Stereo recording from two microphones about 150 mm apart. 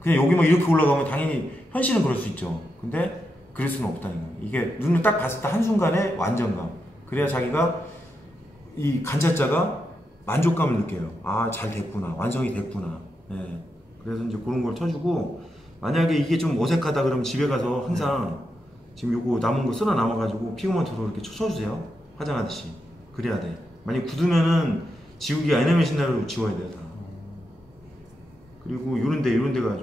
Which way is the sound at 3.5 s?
10° left (ahead or behind).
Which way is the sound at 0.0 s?
15° left (ahead or behind).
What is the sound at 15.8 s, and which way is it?
A man's voice, centre (ahead or behind).